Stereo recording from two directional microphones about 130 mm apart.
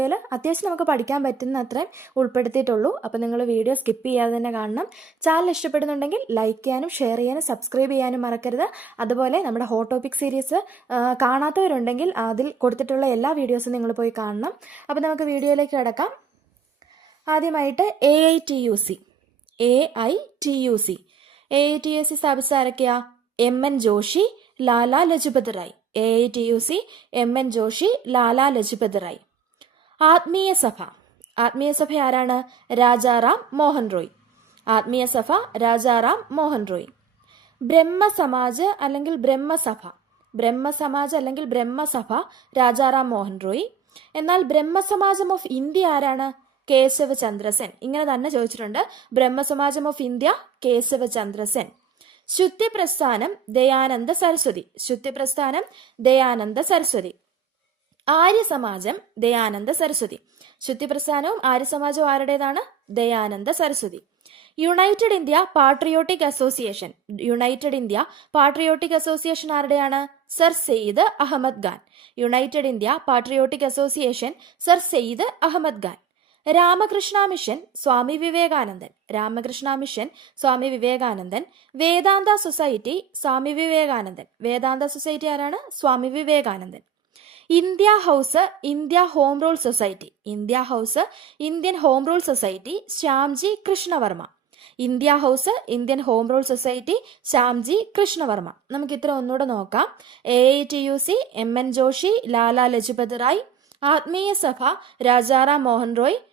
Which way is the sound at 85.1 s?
40° right (ahead or behind).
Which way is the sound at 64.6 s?
45° right (ahead or behind).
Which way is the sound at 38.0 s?
35° right (ahead or behind).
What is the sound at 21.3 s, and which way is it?
A woman's voice, 45° right (ahead or behind).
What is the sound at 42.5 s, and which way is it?
A woman's voice, 35° right (ahead or behind).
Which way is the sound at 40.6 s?
35° right (ahead or behind).